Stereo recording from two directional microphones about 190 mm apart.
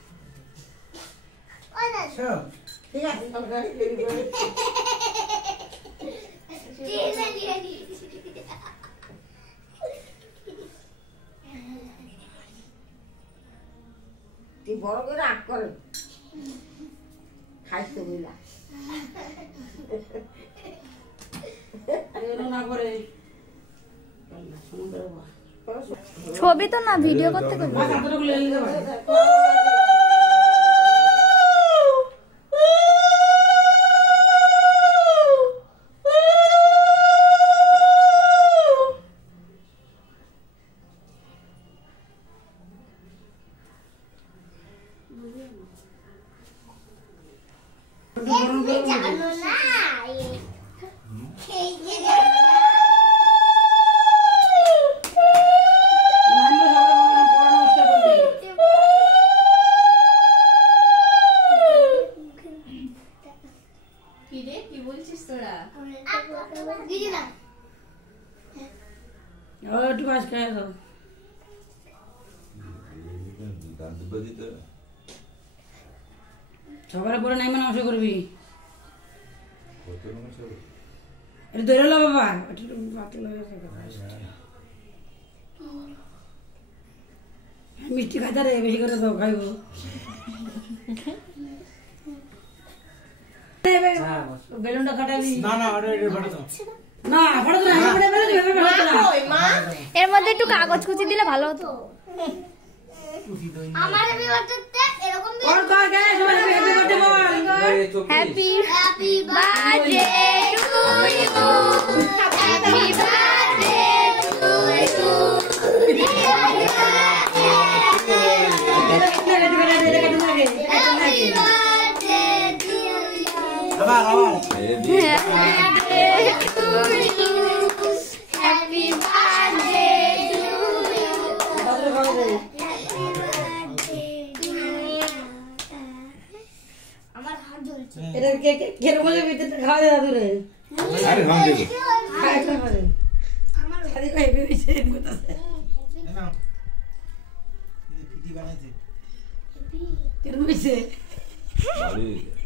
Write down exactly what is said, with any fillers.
अच्छा ठीक है अब তুই বড় করে আগ করে খাইতে বইলা এলো না করে ছবি তো না ভিডিও করতে করব और तू आज क्या है दांत बजी तो सकाले पूरा नहीं मना उसे करबी কত রকম সব আরে ধরে লা বাবা একটু বাত লাগা আছে মিষ্টি খাইতে রে বেশি করে দাও খাইবো বেলুনটা কাটাবি না না ওটা এটা ফাটা দাও না ফাটা দাও না ফাটা বেলে দিবে ফাটা দাও মা এর মধ্যে একটু কাগজ কুচি দিলে ভালো হতো কুচি দই আমারে বিবাহতে এরকম কোন কর গে সবাই happy birthday ball happy happy birthday to you happy birthday to you আবার আবার happy birthday to you happy birthday to you আমার হাত জ্বলছে এটা কে কে রকমের ভিতরে খাওয়া দে দাদু রে আরে ভাঙ দে খাই খাবে আমার শাদি কই বেবিছে করতেছে না এই পিটি বানাইছে কে রুইছে আরে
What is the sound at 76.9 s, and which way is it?
A woman's voice, 65° left (ahead or behind).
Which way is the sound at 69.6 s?
65° left (ahead or behind).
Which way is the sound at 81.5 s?
65° left (ahead or behind).